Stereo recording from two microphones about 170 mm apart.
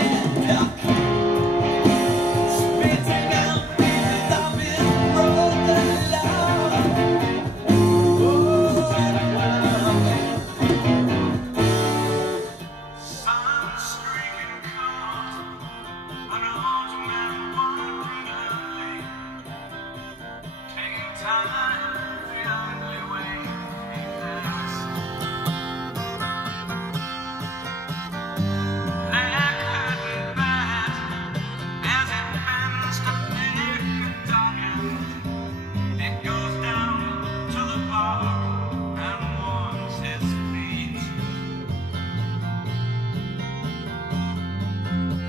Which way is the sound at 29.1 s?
10° right (ahead or behind).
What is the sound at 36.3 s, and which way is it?
Music, centre (ahead or behind).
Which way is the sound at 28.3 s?
20° right (ahead or behind).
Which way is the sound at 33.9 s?
55° right (ahead or behind).